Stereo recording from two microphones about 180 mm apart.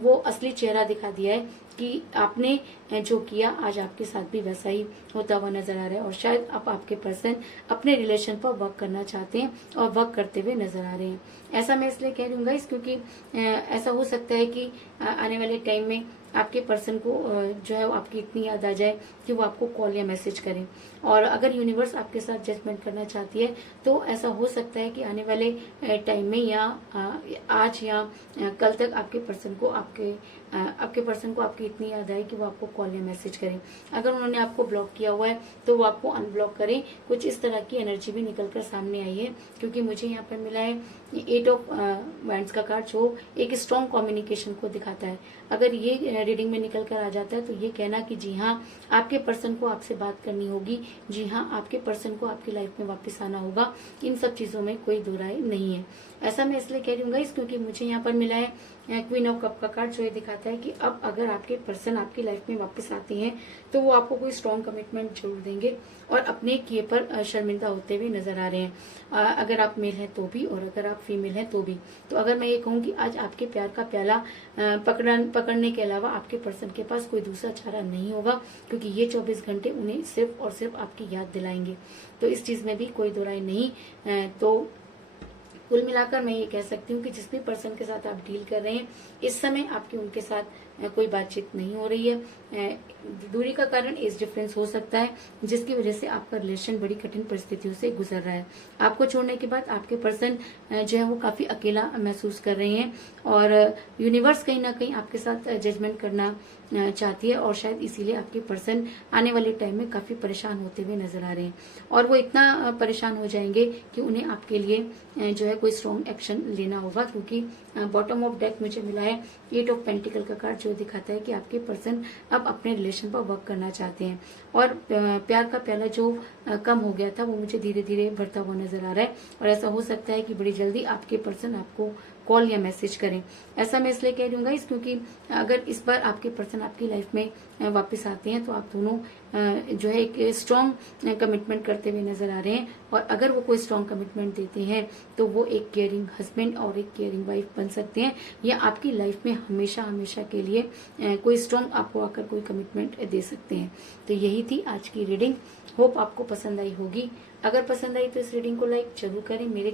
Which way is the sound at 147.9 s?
55° right (ahead or behind).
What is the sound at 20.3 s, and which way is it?
A woman's voice, 45° right (ahead or behind).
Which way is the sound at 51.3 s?
40° right (ahead or behind).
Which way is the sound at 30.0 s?
50° right (ahead or behind).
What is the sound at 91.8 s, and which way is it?
A woman's voice, 45° right (ahead or behind).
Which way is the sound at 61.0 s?
40° right (ahead or behind).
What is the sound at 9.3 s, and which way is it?
A woman's voice, 45° right (ahead or behind).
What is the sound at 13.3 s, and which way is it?
A woman's voice, 50° right (ahead or behind).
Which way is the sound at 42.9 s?
60° right (ahead or behind).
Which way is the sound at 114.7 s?
60° right (ahead or behind).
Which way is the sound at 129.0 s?
55° right (ahead or behind).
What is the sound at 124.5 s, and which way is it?
A woman's voice, 55° right (ahead or behind).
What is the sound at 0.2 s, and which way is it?
A woman's voice, 40° right (ahead or behind).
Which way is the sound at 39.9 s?
50° right (ahead or behind).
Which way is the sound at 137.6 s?
55° right (ahead or behind).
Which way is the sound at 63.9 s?
50° right (ahead or behind).